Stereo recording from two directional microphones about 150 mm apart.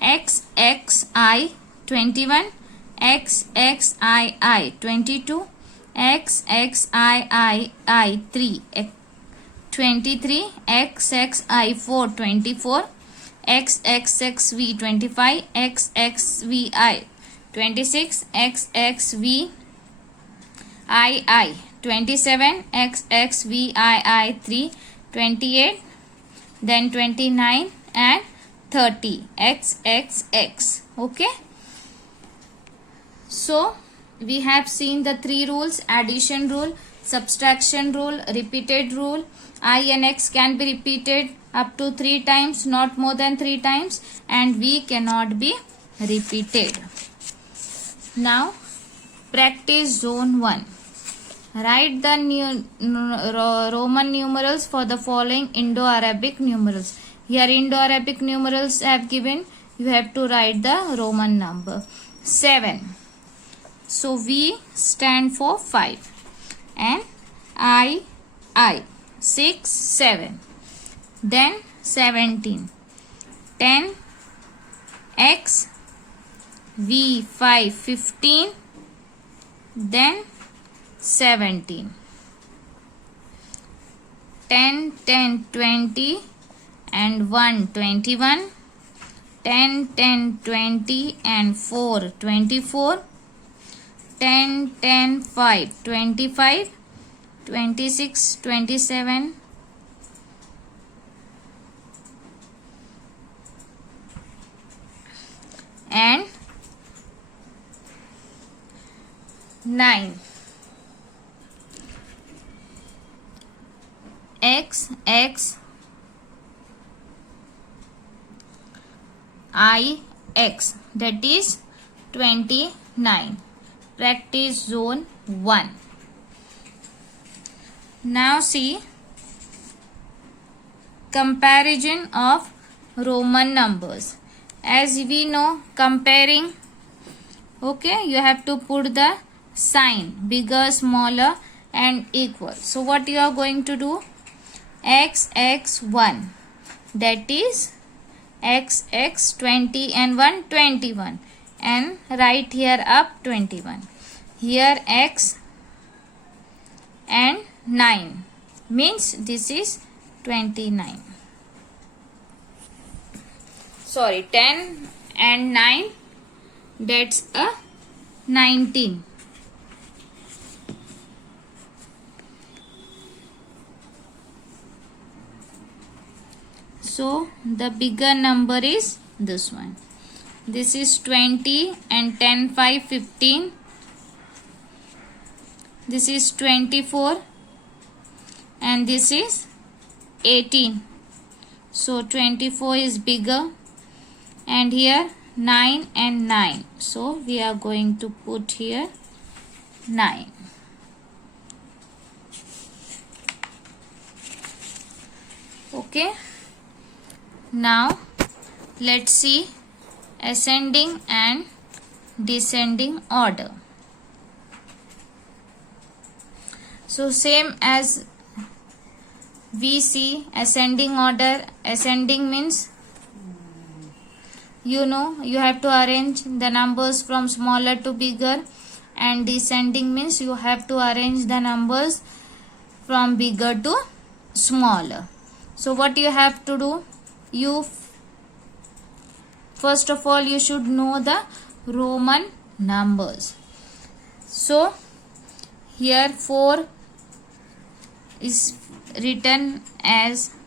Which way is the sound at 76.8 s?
10° left (ahead or behind).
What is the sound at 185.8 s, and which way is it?
A woman's voice, centre (ahead or behind).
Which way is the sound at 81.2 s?
15° left (ahead or behind).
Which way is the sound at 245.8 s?
10° left (ahead or behind).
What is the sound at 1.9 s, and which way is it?
A woman's voice, 10° left (ahead or behind).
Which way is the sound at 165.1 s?
10° right (ahead or behind).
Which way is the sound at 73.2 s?
10° left (ahead or behind).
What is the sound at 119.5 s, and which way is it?
A woman's voice, 15° left (ahead or behind).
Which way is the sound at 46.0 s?
10° left (ahead or behind).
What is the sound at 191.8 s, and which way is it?
A woman's voice, 10° left (ahead or behind).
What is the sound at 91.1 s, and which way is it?
A woman's voice, 10° left (ahead or behind).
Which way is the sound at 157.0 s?
10° left (ahead or behind).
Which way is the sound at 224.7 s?
10° left (ahead or behind).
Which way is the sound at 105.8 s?
10° left (ahead or behind).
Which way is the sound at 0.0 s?
10° left (ahead or behind).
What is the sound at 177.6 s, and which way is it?
Speech, centre (ahead or behind).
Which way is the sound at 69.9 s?
15° left (ahead or behind).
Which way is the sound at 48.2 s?
20° left (ahead or behind).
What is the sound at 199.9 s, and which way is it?
A woman's voice, 5° right (ahead or behind).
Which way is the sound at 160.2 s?
10° left (ahead or behind).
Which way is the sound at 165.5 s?
Centre (ahead or behind).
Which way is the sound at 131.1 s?
5° left (ahead or behind).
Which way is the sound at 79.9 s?
15° left (ahead or behind).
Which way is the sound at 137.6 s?
10° left (ahead or behind).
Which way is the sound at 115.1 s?
10° left (ahead or behind).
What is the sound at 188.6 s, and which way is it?
A woman's voice, 5° left (ahead or behind).